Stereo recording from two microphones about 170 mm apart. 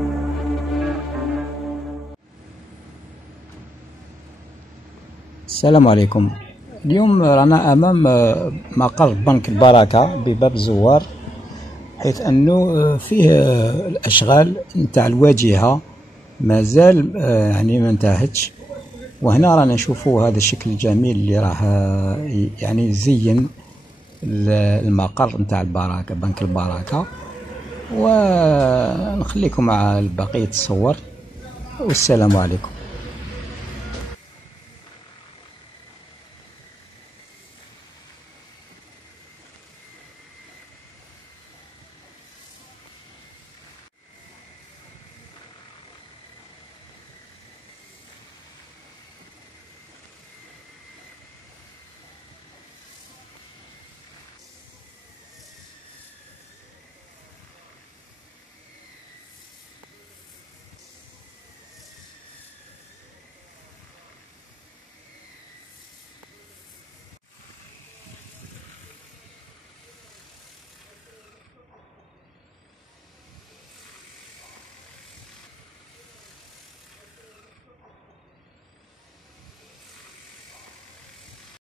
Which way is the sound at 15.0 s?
15° left (ahead or behind).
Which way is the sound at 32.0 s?
20° left (ahead or behind).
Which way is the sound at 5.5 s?
35° left (ahead or behind).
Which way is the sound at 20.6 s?
10° left (ahead or behind).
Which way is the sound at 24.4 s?
10° left (ahead or behind).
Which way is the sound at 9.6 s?
30° left (ahead or behind).